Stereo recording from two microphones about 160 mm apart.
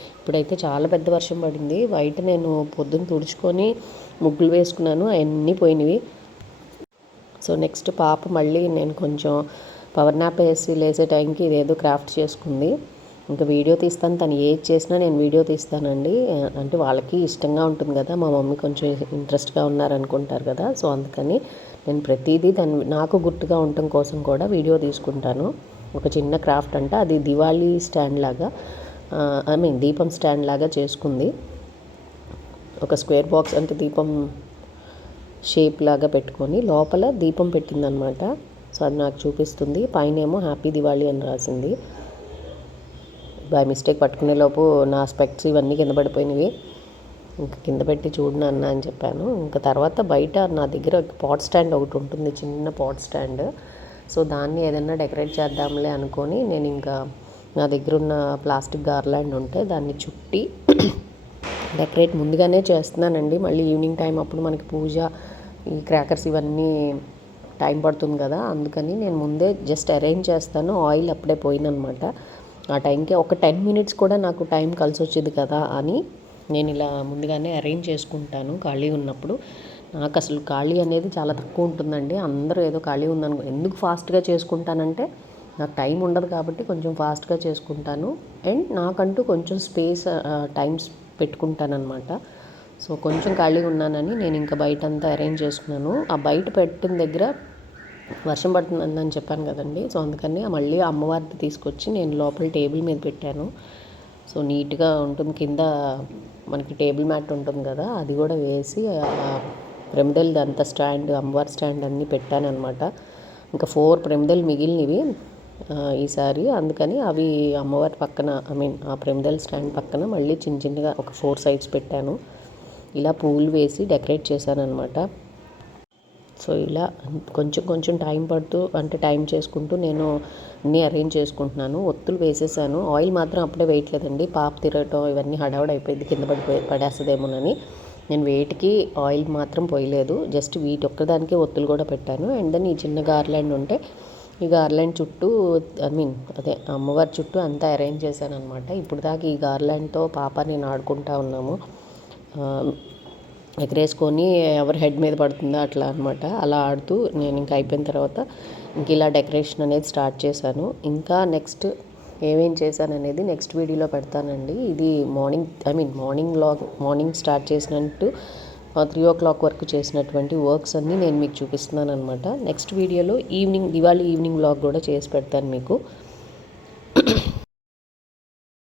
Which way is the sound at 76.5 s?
35° left (ahead or behind).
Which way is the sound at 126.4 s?
20° left (ahead or behind).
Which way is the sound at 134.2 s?
20° left (ahead or behind).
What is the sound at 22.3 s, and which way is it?
A woman's voice, 15° left (ahead or behind).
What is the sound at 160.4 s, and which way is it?
A woman's voice, 25° left (ahead or behind).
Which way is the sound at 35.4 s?
25° left (ahead or behind).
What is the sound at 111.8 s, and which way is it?
A woman's voice, 25° left (ahead or behind).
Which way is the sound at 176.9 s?
20° left (ahead or behind).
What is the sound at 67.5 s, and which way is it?
A woman's voice, 15° left (ahead or behind).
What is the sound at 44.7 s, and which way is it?
A woman's voice, 15° left (ahead or behind).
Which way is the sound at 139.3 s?
15° left (ahead or behind).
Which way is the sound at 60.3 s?
20° left (ahead or behind).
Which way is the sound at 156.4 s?
25° left (ahead or behind).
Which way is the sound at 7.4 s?
25° left (ahead or behind).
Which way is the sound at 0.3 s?
30° left (ahead or behind).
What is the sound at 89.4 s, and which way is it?
Speech, 15° left (ahead or behind).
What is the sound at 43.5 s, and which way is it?
A woman's voice, 20° left (ahead or behind).